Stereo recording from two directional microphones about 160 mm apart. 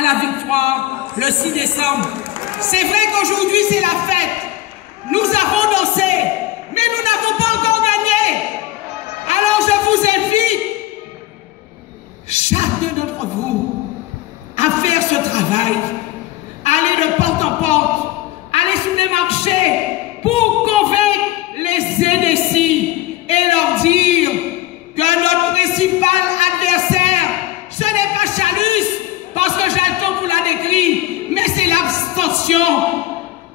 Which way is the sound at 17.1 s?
45° left (ahead or behind).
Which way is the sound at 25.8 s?
40° left (ahead or behind).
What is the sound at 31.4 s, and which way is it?
Music, 40° left (ahead or behind).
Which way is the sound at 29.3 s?
40° left (ahead or behind).